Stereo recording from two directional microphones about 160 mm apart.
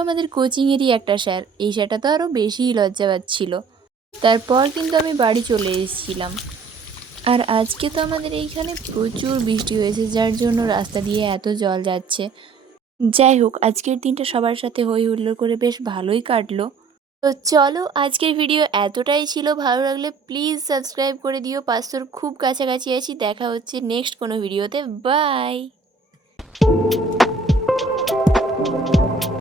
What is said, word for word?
আমাদের কোচিংয়েরই একটা স্যার। এই স্যারটা তো আরও বেশিই লজ্জা পাচ্ছিল। তারপর কিন্তু আমি বাড়ি চলে এসেছিলাম। আর আজকে তো আমাদের এইখানে প্রচুর বৃষ্টি হয়েছে, যার জন্য রাস্তা দিয়ে এত জল যাচ্ছে। যাই হোক, আজকের দিনটা সবার সাথে হই হুল্লোড় করে বেশ ভালোই কাটলো। তো চলো, আজকের ভিডিও এতটাই ছিল। ভালো লাগলে প্লিজ সাবস্ক্রাইব করে দিও। পাঁচশোর খুব কাছাকাছি আছি। দেখা হচ্ছে নেক্সট কোনো ভিডিওতে। বাই।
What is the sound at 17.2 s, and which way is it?
Speech, 20° right (ahead or behind).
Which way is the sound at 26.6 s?
Centre (ahead or behind).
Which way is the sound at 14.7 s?
35° right (ahead or behind).